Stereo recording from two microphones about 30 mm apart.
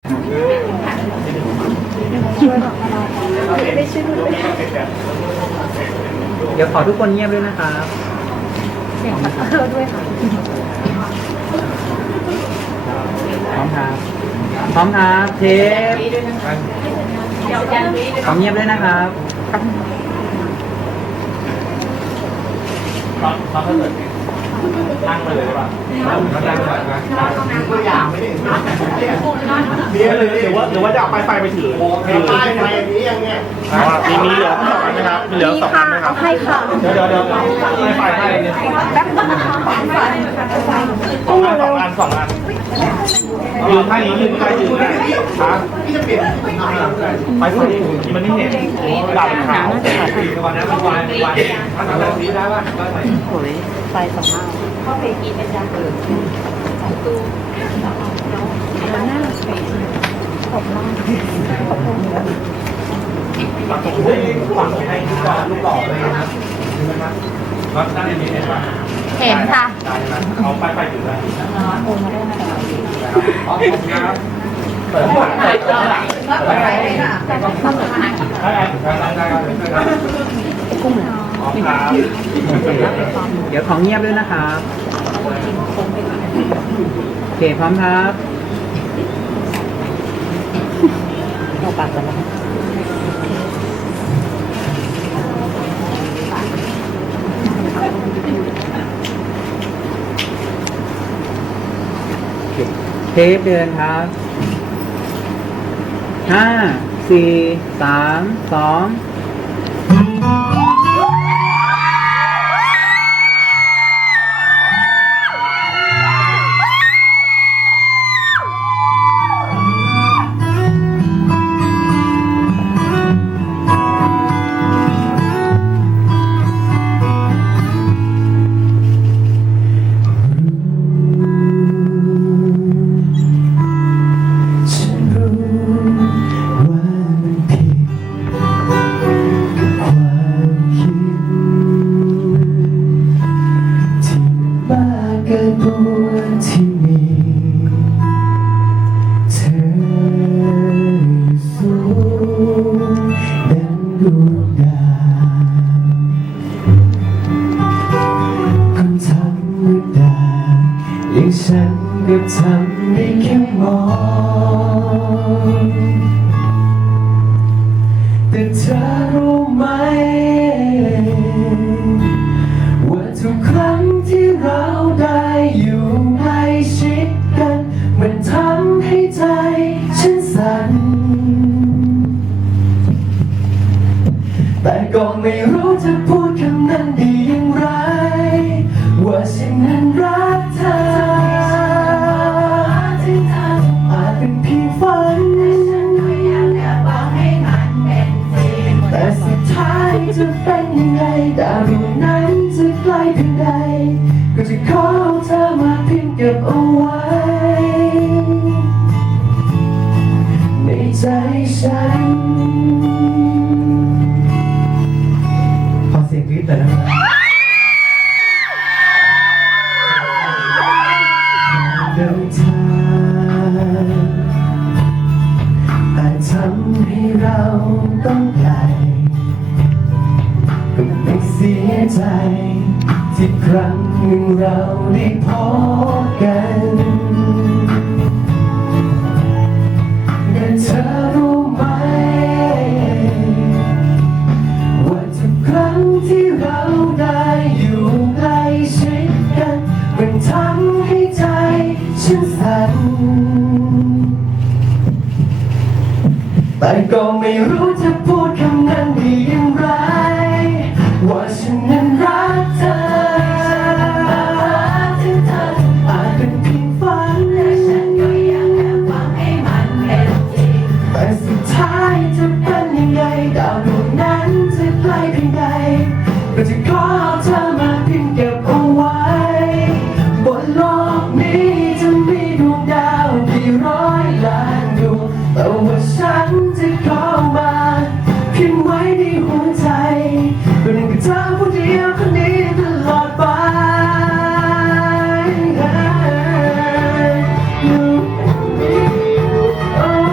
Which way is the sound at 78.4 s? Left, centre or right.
Centre.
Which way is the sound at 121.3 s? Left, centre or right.
Left.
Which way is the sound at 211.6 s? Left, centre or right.
Centre.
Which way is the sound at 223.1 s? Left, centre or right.
Left.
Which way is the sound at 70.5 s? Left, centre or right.
Centre.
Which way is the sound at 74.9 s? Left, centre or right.
Centre.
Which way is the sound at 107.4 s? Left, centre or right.
Left.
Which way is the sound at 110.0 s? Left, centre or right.
Centre.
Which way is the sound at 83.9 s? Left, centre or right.
Left.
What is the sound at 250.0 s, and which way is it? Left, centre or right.
Music, centre.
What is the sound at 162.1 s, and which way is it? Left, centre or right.
Music, left.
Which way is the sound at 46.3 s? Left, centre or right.
Centre.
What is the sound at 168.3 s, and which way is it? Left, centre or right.
Music, centre.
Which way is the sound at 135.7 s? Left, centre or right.
Left.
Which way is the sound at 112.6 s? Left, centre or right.
Left.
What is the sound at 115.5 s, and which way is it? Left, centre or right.
Music, centre.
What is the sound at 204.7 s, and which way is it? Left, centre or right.
Music, centre.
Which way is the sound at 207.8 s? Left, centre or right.
Centre.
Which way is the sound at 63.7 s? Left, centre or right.
Centre.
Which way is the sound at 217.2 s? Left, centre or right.
Centre.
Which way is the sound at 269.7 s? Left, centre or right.
Centre.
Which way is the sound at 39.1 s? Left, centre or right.
Centre.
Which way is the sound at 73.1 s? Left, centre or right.
Left.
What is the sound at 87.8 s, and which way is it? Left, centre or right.
Speech, left.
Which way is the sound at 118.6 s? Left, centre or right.
Centre.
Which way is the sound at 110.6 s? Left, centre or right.
Centre.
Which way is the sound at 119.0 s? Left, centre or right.
Centre.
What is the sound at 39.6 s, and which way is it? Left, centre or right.
A man's voice, centre.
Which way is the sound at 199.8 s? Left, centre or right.
Centre.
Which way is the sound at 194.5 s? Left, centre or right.
Left.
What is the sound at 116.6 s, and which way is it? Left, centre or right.
Music, left.